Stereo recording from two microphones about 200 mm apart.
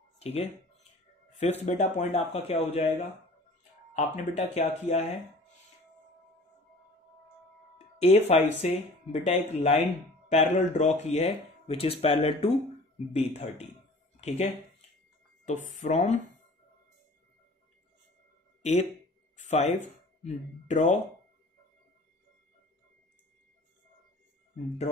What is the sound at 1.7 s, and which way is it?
Speech, 35° left (ahead or behind).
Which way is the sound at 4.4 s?
30° left (ahead or behind).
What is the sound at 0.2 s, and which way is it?
Speech, 30° left (ahead or behind).